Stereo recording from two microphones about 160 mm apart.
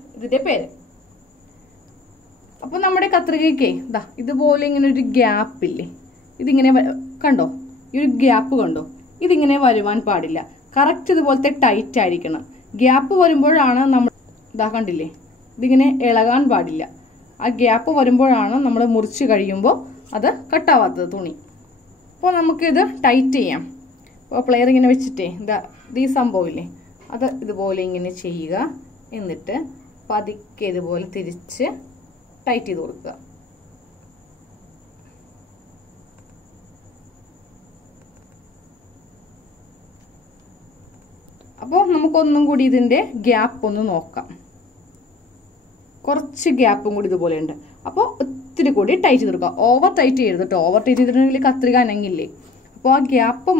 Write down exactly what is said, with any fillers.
ഇതിൻ്റെ പേര്. അപ്പോൾ നമ്മുടെ കത്രികയ്ക്ക് ഇതാ ഇതുപോലെ ഇങ്ങനെ ഒരു ഗ്യാപ്പില്ലേ, ഇതിങ്ങനെ കണ്ടോ, ഈ ഒരു ഗ്യാപ്പ് കണ്ടോ, ഇതിങ്ങനെ വരുവാൻ പാടില്ല. കറക്റ്റ് ഇതുപോലത്തെ ടൈറ്റ് ആയിരിക്കണം. ഗ്യാപ്പ് വരുമ്പോഴാണ് നമ്മൾ ഇതാ കണ്ടില്ലേ, ഇതിങ്ങനെ ഇളകാൻ പാടില്ല. ആ ഗ്യാപ്പ് വരുമ്പോഴാണ് നമ്മൾ മുറിച്ച് കഴിയുമ്പോൾ അത് കട്ടാവാത്തത് തുണി. അപ്പോൾ നമുക്കിത് ടൈറ്റ് ചെയ്യാം. അപ്പോൾ പ്ലെയർ ഇങ്ങനെ വെച്ചിട്ടേ ഇതാ ഇത് ഈ സംഭവമില്ലേ അത് ഇതുപോലെ ഇങ്ങനെ ചെയ്യുക. എന്നിട്ട് പതുക്കെ ഇതുപോലെ തിരിച്ച് ടൈറ്റ് ചെയ്ത് കൊടുക്കുക. അപ്പോൾ നമുക്കൊന്നും കൂടി ഇതിൻ്റെ ഗ്യാപ്പ് ഒന്ന് നോക്കാം. കുറച്ച് ഗ്യാപ്പും കൂടി ഇതുപോലെ ഉണ്ട്. അപ്പോൾ ഒത്തിരി കൂടി ടൈറ്റ് ചെയ്ത് കൊടുക്കുക. ഓവർ ടൈറ്റ് ചെയ്യരുത് കേട്ടോ. ഓവർ ടൈറ്റ് ചെയ്തിട്ടുണ്ടെങ്കിൽ കത്രിക അനങ്ങില്ലേ. അപ്പോൾ ആ ഗ്യാപ്പ്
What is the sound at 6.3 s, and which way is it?
A woman's voice, 70° left (ahead or behind).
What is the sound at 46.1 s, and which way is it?
A woman's voice, 55° left (ahead or behind).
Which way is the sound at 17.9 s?
40° left (ahead or behind).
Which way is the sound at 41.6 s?
55° left (ahead or behind).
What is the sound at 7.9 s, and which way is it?
A woman's voice, 50° left (ahead or behind).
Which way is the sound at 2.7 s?
60° left (ahead or behind).